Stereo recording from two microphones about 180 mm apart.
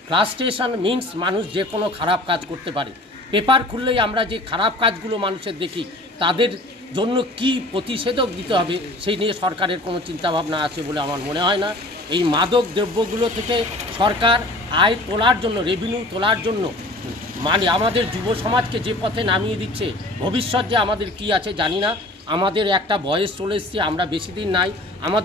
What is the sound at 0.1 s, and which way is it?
Speech, 30° right (ahead or behind).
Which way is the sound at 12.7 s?
25° right (ahead or behind).